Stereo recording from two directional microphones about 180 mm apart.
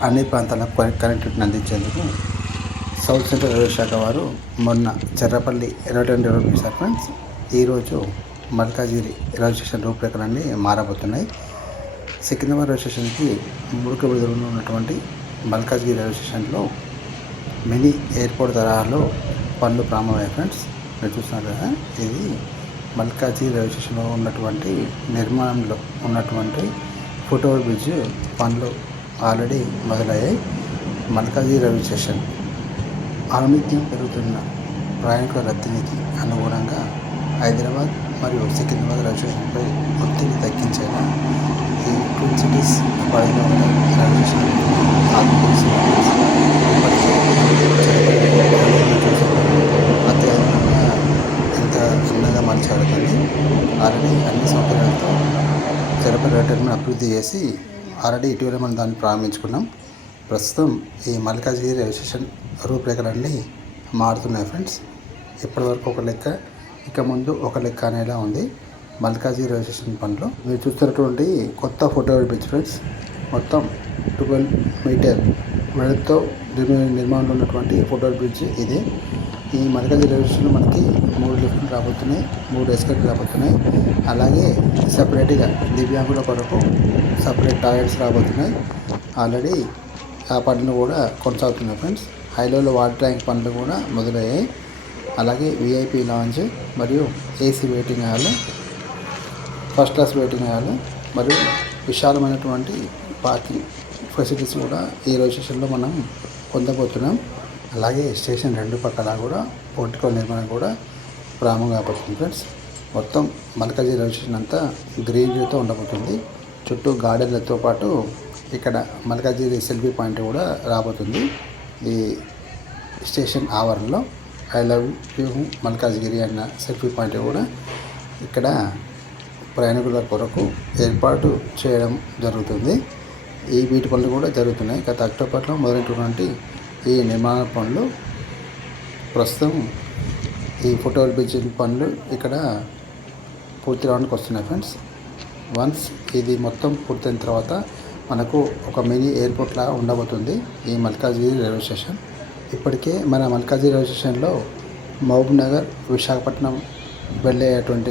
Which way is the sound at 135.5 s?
25° left (ahead or behind).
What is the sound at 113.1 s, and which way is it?
Speech, 20° left (ahead or behind).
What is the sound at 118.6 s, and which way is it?
Speech, 20° left (ahead or behind).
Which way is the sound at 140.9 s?
20° left (ahead or behind).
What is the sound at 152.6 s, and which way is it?
Speech, 20° left (ahead or behind).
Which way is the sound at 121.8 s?
20° left (ahead or behind).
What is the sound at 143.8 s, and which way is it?
Speech, 25° left (ahead or behind).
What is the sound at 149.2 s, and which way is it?
A man's voice, 15° left (ahead or behind).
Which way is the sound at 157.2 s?
20° left (ahead or behind).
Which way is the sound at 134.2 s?
25° left (ahead or behind).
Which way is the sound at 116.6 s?
25° left (ahead or behind).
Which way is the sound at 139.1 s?
25° left (ahead or behind).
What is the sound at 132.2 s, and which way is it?
Speech, 25° left (ahead or behind).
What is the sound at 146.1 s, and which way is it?
Speech, 20° left (ahead or behind).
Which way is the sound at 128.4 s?
25° left (ahead or behind).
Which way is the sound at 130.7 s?
20° left (ahead or behind).